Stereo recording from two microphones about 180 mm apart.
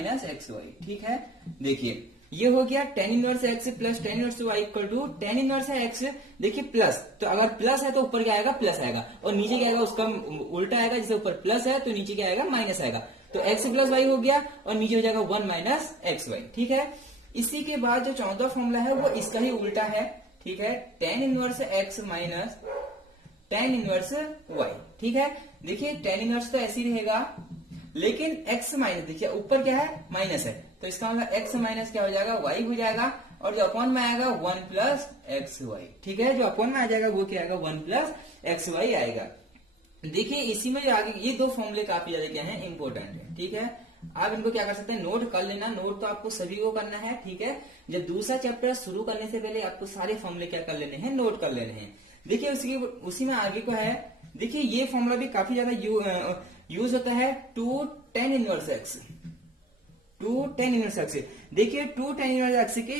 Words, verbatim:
Minus x Y. ठीक है, देखिए ये हो गया tan inverse x plus tan inverse Y equal to tan inverse है एक्स, देखिए प्लस, तो अगर प्लस है तो ऊपर क्या आएगा प्लस आएगा, और नीचे क्या आएगा उसका उल्टा आएगा, जैसे ऊपर प्लस है तो नीचे क्या आएगा माइनस आएगा, तो एक्स प्लस वाई हो गया और नीचे हो जाएगा वन माइनस एक्स वाई। ठीक है, इसी के बाद जो चौथा फॉर्मूला है वो इसका ही उल्टा है। ठीक है, tan inverse x minus tan inverse Y. ठीक है, देखिए टेन इनवर्स तो ऐसे ही रहेगा, लेकिन x माइनस, देखिए ऊपर क्या है माइनस है, तो इसका मतलब x माइनस क्या हो जाएगा y हो जाएगा, और जो अपॉन में आएगा वन प्लस एक्स वाई। ठीक है, जो अपॉन में आ जाएगा वो क्या आएगा वन प्लस एक्स वाई आएगा। देखिए इसी में जो आगे ये दो फॉर्मूले काफी ज्यादा क्या है इंपॉर्टेंट है। ठीक है, आप इनको क्या कर सकते हैं नोट कर लेना, नोट तो आपको सभी को करना है। ठीक है, जब दूसरा चैप्टर शुरू करने से पहले आपको सारे फॉर्मूले क्या कर लेने हैं नोट कर लेने हैं। देखिए उसी उसी में आगे को है, देखिए ये फॉर्मूला भी काफी ज्यादा यू, यूज होता है, to tan inverse x, to tan inverse x. देखिए टू टेन इनवर्स एक्स के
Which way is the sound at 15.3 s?
30° right (ahead or behind).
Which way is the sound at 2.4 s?
45° right (ahead or behind).